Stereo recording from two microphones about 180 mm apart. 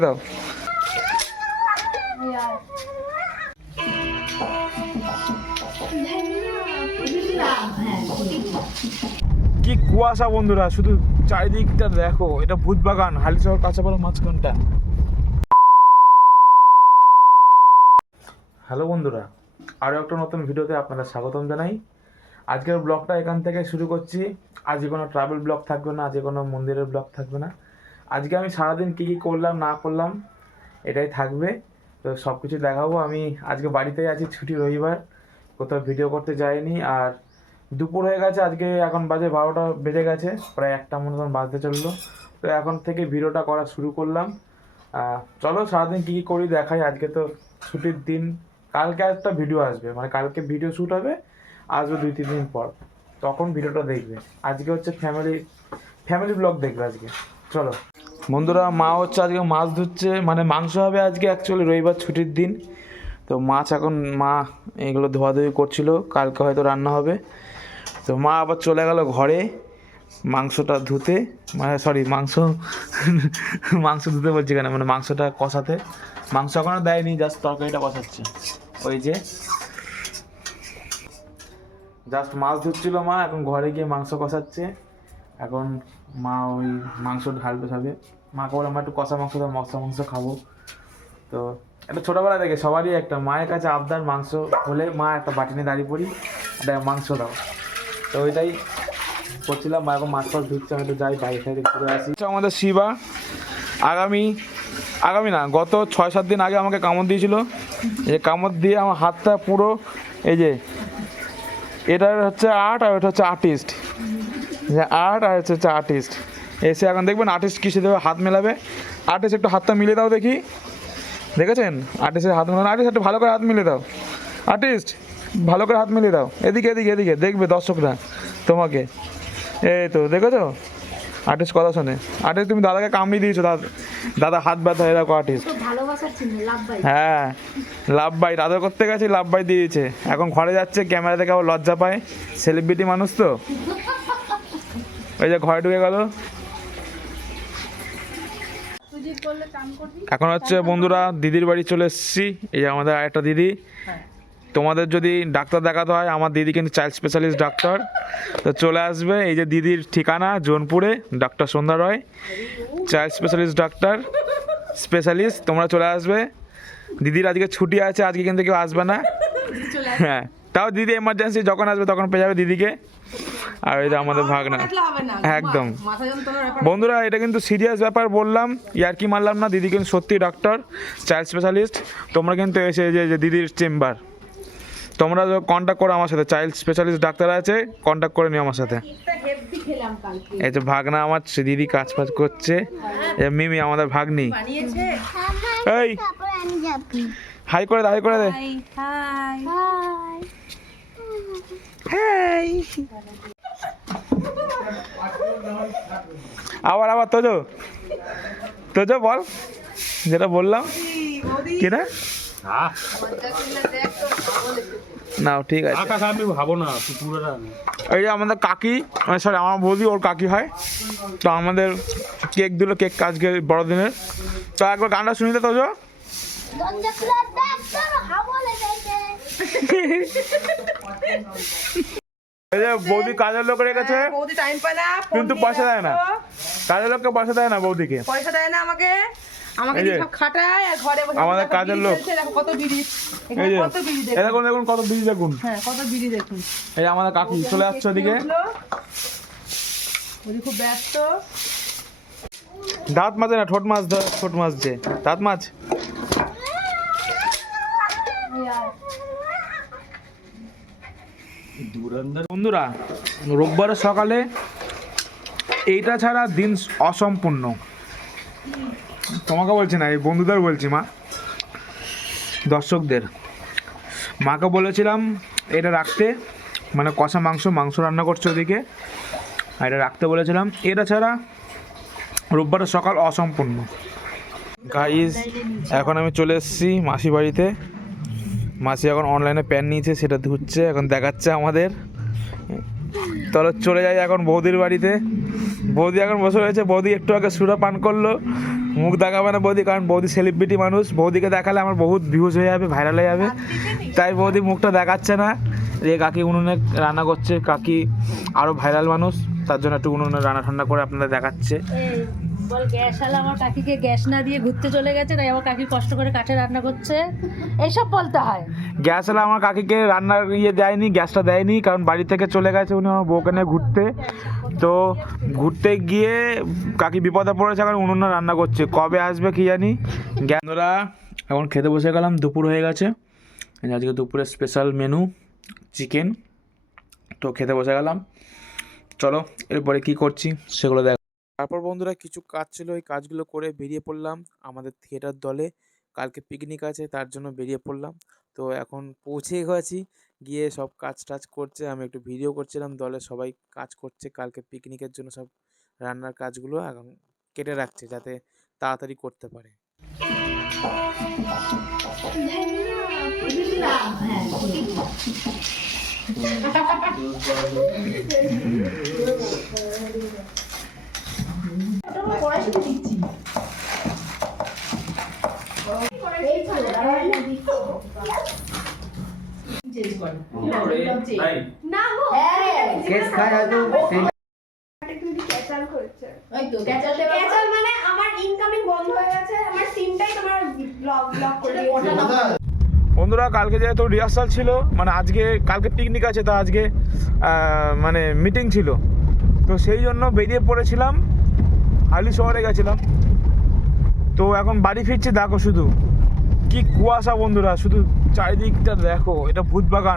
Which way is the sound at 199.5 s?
10° right (ahead or behind).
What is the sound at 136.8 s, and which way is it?
A man's voice, 5° left (ahead or behind).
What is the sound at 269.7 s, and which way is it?
Speech, 15° left (ahead or behind).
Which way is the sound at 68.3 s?
Centre (ahead or behind).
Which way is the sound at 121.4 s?
10° left (ahead or behind).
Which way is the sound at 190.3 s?
5° left (ahead or behind).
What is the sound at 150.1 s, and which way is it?
A man's voice, 10° left (ahead or behind).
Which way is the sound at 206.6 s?
15° left (ahead or behind).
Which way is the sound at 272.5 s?
15° left (ahead or behind).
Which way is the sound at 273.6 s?
10° left (ahead or behind).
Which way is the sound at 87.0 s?
20° right (ahead or behind).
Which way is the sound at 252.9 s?
5° left (ahead or behind).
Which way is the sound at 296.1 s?
5° left (ahead or behind).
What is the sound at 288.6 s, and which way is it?
Speech, 5° left (ahead or behind).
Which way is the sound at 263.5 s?
15° left (ahead or behind).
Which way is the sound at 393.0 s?
10° left (ahead or behind).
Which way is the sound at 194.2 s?
75° left (ahead or behind).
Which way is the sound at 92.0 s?
15° right (ahead or behind).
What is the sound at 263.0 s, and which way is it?
Speech, 30° left (ahead or behind).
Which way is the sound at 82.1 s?
15° right (ahead or behind).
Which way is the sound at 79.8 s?
5° left (ahead or behind).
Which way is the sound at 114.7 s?
5° left (ahead or behind).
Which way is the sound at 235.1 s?
15° right (ahead or behind).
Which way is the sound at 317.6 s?
5° left (ahead or behind).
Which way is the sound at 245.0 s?
30° right (ahead or behind).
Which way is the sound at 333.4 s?
15° left (ahead or behind).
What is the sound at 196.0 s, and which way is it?
A child's voice, 15° left (ahead or behind).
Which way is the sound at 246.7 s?
25° right (ahead or behind).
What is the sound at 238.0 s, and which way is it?
Speech, 15° left (ahead or behind).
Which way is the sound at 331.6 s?
20° left (ahead or behind).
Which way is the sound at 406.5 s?
10° left (ahead or behind).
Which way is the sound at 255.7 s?
30° left (ahead or behind).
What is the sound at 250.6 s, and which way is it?
Speech, 60° left (ahead or behind).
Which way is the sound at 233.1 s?
10° right (ahead or behind).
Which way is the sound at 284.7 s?
5° left (ahead or behind).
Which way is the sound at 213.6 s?
75° left (ahead or behind).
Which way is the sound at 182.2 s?
Centre (ahead or behind).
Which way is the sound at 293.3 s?
5° left (ahead or behind).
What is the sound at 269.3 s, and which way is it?
Speech, 25° left (ahead or behind).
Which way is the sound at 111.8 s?
5° left (ahead or behind).